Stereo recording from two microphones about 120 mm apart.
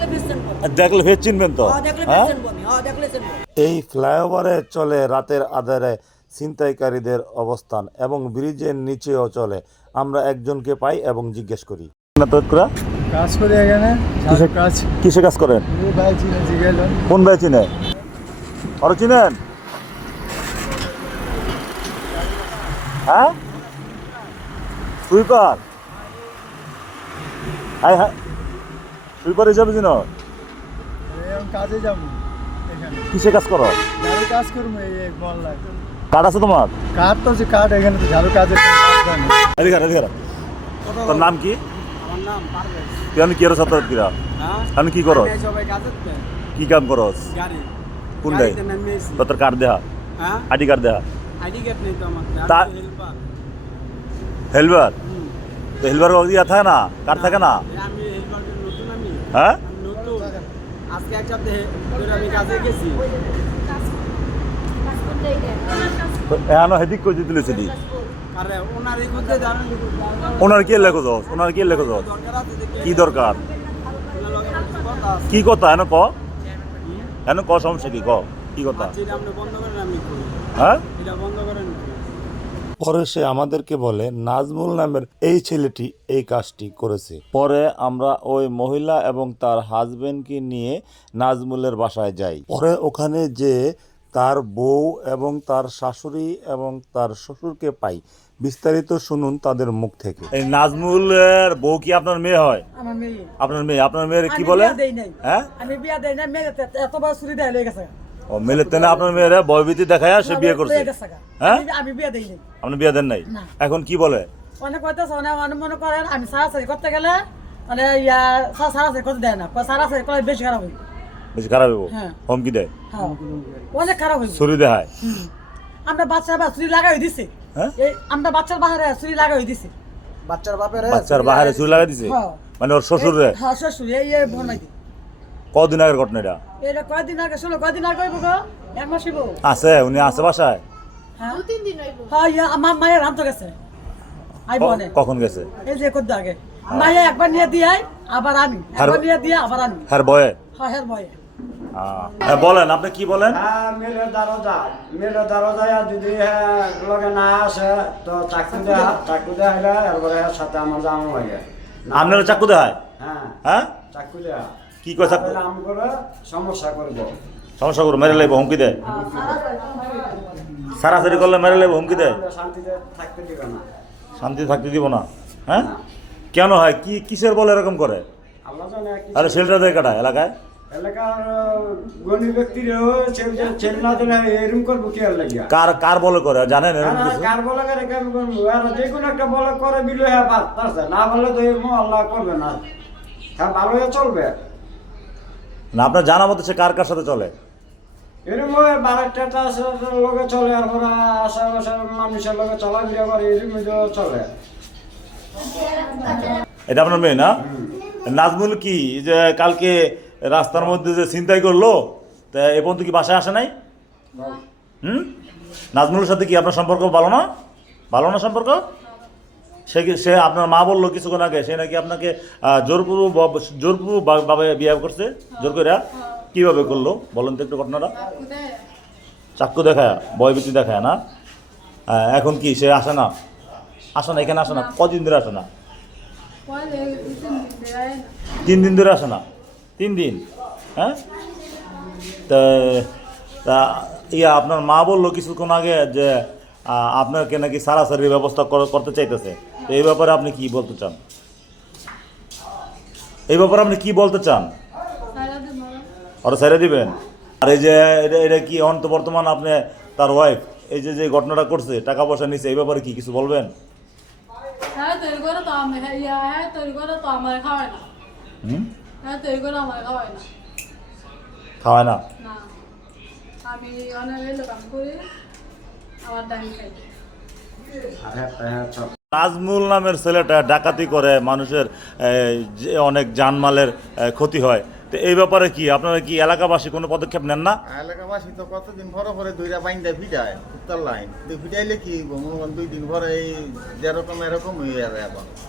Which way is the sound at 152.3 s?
Centre (ahead or behind).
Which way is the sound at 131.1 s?
20° left (ahead or behind).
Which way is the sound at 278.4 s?
35° left (ahead or behind).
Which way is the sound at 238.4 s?
25° left (ahead or behind).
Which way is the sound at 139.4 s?
20° left (ahead or behind).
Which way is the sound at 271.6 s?
30° left (ahead or behind).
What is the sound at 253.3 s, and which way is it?
A man's voice, 25° left (ahead or behind).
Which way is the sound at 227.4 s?
20° left (ahead or behind).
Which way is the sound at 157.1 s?
40° left (ahead or behind).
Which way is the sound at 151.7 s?
15° left (ahead or behind).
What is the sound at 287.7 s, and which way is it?
A man's voice, 40° right (ahead or behind).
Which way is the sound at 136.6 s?
50° left (ahead or behind).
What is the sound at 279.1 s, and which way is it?
A man's voice, 20° right (ahead or behind).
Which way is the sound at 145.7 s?
55° left (ahead or behind).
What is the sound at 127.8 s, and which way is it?
A woman's voice, 45° left (ahead or behind).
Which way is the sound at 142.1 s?
55° left (ahead or behind).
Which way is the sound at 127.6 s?
25° left (ahead or behind).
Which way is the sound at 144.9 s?
25° left (ahead or behind).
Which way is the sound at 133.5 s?
50° left (ahead or behind).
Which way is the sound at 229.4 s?
15° left (ahead or behind).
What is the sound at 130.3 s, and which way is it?
Speech, 25° right (ahead or behind).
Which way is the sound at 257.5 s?
30° left (ahead or behind).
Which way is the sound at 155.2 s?
40° left (ahead or behind).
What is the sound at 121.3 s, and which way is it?
Speech, 20° left (ahead or behind).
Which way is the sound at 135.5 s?
20° left (ahead or behind).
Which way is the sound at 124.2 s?
15° left (ahead or behind).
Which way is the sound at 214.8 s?
25° left (ahead or behind).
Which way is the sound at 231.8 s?
20° left (ahead or behind).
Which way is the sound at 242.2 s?
20° left (ahead or behind).